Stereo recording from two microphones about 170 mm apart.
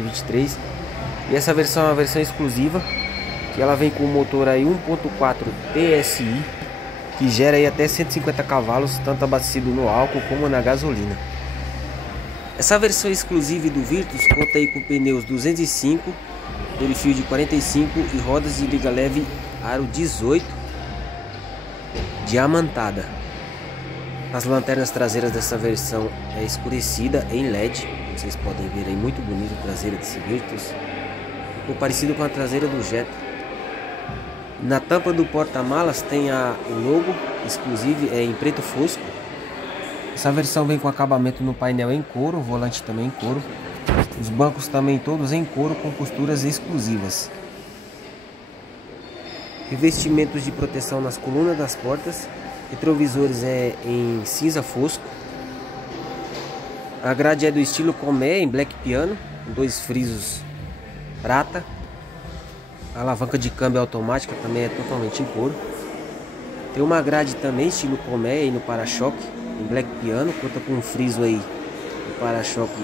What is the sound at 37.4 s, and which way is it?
Speech, centre (ahead or behind).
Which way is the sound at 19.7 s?
5° right (ahead or behind).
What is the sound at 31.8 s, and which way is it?
Speech, 5° left (ahead or behind).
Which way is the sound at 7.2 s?
Centre (ahead or behind).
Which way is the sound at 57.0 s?
Centre (ahead or behind).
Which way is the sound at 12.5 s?
5° left (ahead or behind).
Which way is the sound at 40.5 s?
10° right (ahead or behind).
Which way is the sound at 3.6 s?
5° right (ahead or behind).